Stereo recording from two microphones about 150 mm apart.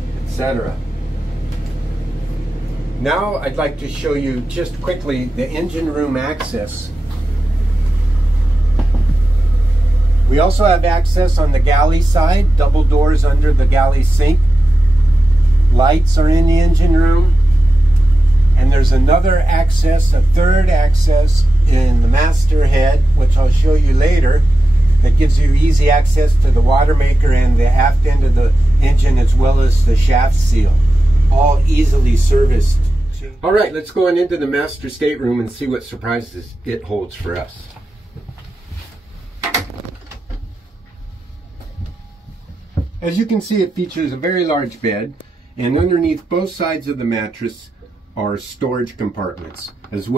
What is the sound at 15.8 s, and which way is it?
Speech, 25° right (ahead or behind).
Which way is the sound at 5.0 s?
5° right (ahead or behind).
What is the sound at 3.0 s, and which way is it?
Speech, 5° right (ahead or behind).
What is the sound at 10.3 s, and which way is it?
Speech, 40° right (ahead or behind).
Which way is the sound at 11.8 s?
30° right (ahead or behind).